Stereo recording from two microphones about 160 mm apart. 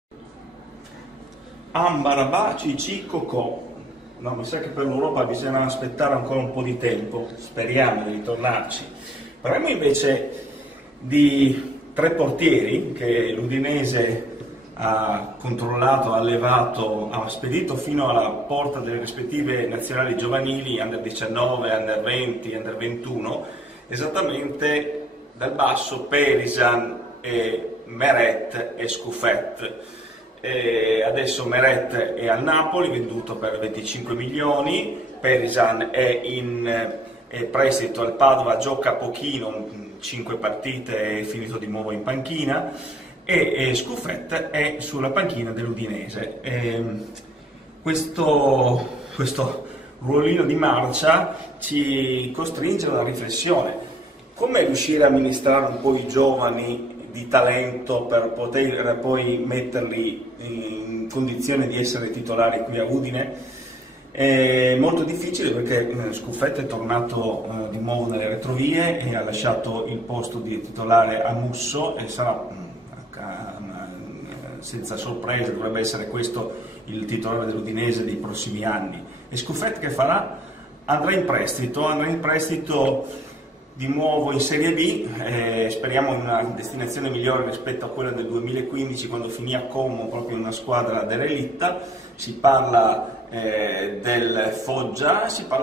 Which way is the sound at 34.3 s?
5° right (ahead or behind).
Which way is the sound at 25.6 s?
10° right (ahead or behind).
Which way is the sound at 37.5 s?
5° right (ahead or behind).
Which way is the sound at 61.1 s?
20° right (ahead or behind).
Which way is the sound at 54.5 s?
25° right (ahead or behind).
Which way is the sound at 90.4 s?
20° right (ahead or behind).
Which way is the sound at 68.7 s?
20° right (ahead or behind).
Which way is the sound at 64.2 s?
20° right (ahead or behind).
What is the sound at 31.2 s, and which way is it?
Speech, 10° right (ahead or behind).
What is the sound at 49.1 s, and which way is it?
A man's voice, 5° right (ahead or behind).